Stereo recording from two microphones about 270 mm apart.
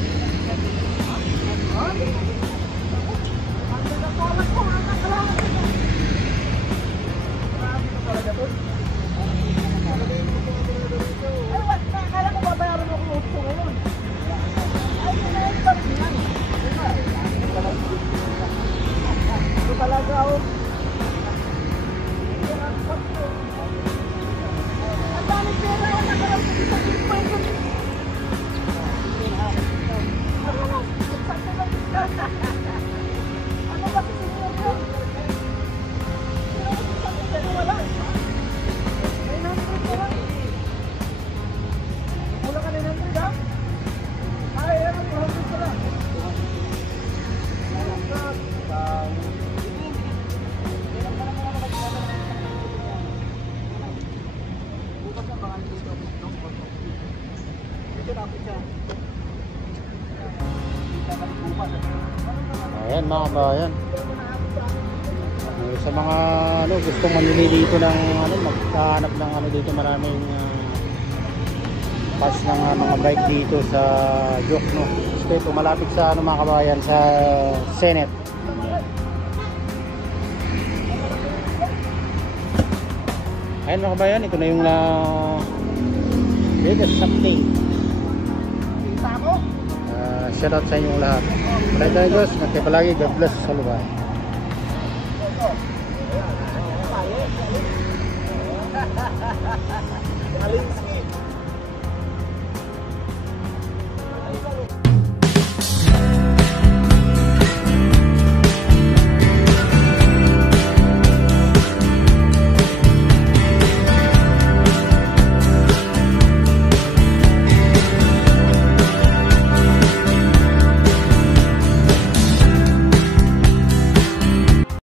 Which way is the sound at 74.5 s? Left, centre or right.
Right.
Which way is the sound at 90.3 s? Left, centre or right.
Centre.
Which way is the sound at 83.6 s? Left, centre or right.
Centre.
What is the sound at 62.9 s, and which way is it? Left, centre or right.
Speech, centre.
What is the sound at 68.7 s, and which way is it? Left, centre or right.
Speech, centre.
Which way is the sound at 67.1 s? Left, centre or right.
Right.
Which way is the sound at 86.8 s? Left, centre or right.
Centre.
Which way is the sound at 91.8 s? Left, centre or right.
Centre.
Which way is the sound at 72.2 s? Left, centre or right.
Centre.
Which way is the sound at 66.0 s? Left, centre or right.
Centre.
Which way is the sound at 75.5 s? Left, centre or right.
Centre.